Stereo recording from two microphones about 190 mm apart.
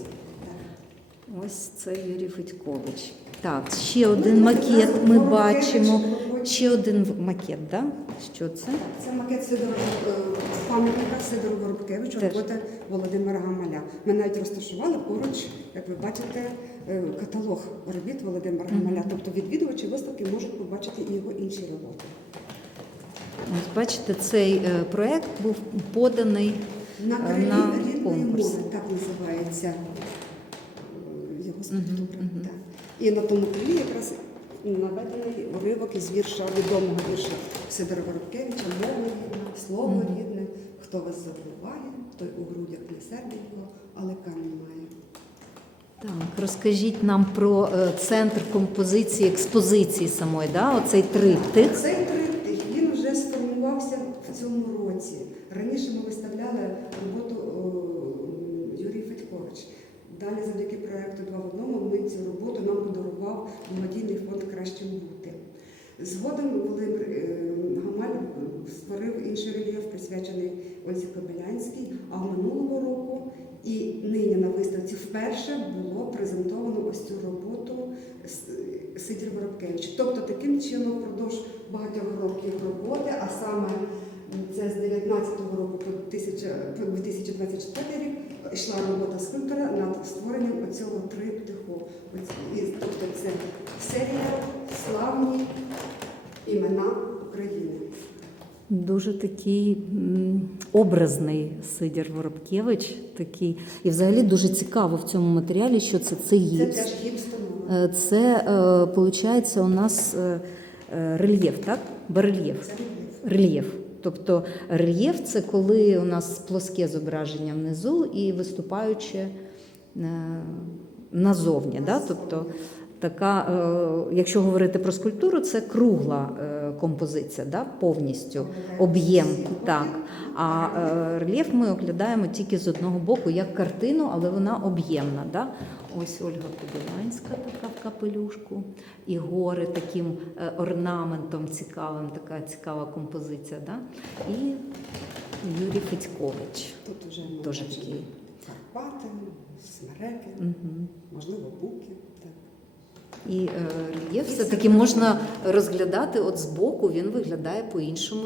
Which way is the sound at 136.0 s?
5° right (ahead or behind).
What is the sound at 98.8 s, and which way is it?
A woman's voice, 10° right (ahead or behind).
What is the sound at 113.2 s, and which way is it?
Speech, 10° right (ahead or behind).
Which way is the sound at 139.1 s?
5° right (ahead or behind).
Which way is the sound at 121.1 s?
Centre (ahead or behind).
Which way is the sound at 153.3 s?
Centre (ahead or behind).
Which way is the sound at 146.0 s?
Centre (ahead or behind).